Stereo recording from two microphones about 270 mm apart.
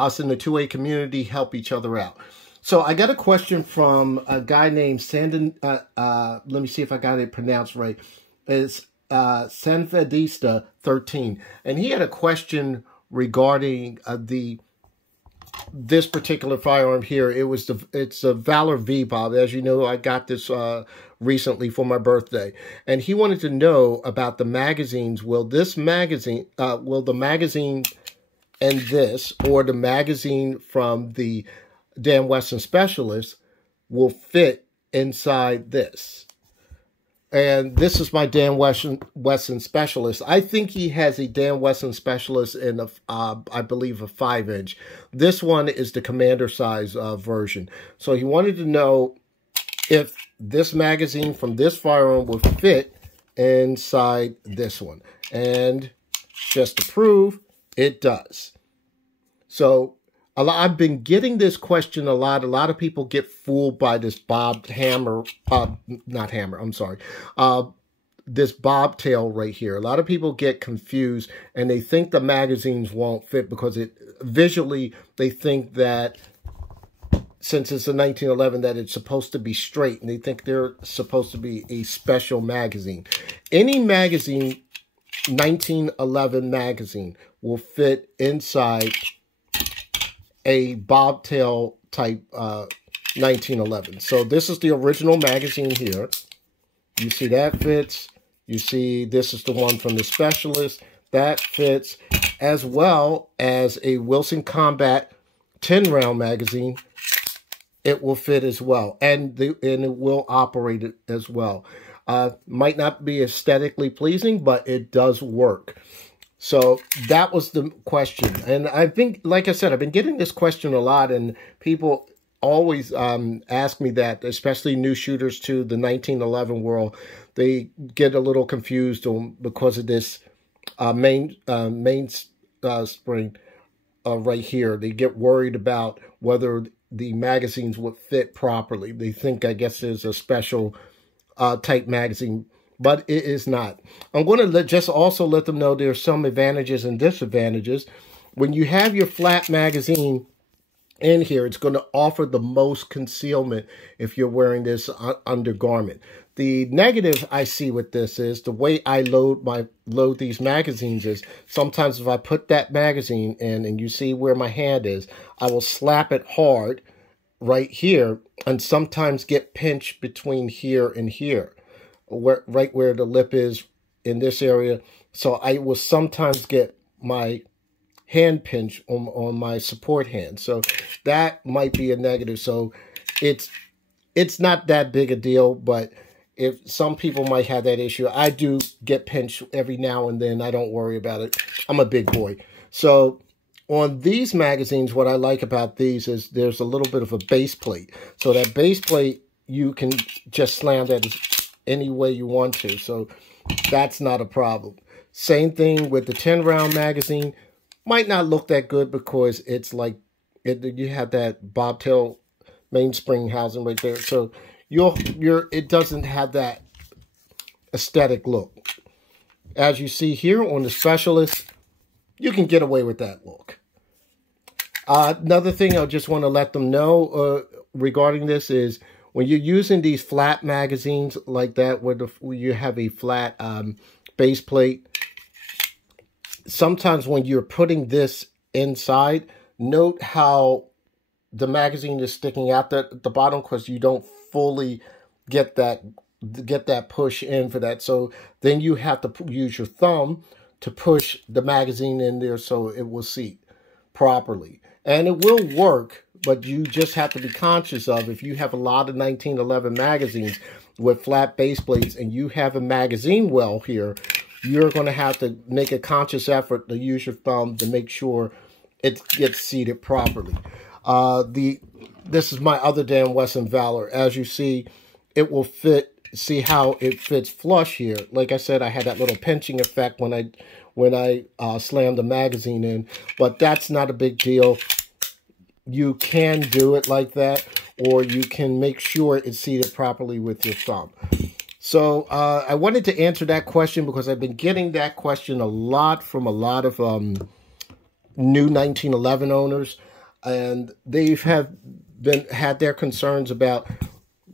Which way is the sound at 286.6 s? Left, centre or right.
Centre.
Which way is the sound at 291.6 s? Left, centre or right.
Centre.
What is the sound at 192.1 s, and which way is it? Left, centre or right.
Speech, centre.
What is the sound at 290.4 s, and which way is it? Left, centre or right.
Speech, centre.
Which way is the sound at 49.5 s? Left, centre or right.
Centre.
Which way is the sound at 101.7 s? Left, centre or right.
Right.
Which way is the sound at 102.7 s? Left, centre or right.
Centre.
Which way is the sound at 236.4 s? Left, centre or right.
Centre.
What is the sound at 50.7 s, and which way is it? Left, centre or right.
Speech, centre.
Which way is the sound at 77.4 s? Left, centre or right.
Centre.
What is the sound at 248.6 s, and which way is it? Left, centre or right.
Speech, left.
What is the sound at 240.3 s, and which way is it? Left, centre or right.
Speech, left.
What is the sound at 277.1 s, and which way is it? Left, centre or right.
Speech, centre.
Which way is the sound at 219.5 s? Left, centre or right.
Centre.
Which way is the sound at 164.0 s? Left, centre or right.
Centre.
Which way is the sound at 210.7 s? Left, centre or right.
Centre.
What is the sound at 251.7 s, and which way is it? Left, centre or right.
Speech, centre.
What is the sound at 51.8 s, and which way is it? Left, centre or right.
Speech, centre.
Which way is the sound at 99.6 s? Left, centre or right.
Centre.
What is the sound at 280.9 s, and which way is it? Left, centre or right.
Speech, centre.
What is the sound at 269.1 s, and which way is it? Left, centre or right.
Speech, centre.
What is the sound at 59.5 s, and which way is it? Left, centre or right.
Speech, centre.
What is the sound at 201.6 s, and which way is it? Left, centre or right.
Speech, centre.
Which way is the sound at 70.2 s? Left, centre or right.
Centre.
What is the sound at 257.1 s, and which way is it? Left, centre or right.
Speech, centre.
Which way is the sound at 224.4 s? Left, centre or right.
Centre.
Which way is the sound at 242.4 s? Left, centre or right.
Centre.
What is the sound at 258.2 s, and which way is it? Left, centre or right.
Speech, centre.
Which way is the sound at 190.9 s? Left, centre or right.
Right.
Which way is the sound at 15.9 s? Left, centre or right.
Centre.